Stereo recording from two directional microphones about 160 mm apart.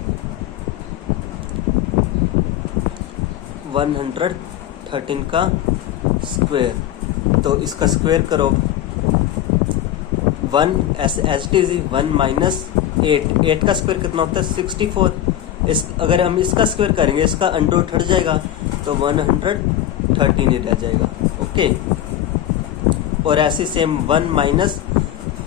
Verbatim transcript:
One hundred thirteen का square, तो इसका स्क्वायर करो one S H T G one minus eight, eight का स्क्वायर कितना होता है सिक्सटी फोर। इस अगर हम इसका स्क्वायर करेंगे इसका अंडर रूट हट जाएगा तो वन हंड्रेड थर्टीन ही रह जाएगा। ओके, और ऐसे सेम वन माइनस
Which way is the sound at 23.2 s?
30° right (ahead or behind).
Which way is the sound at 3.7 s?
30° right (ahead or behind).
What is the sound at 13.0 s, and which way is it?
Speech, 30° right (ahead or behind).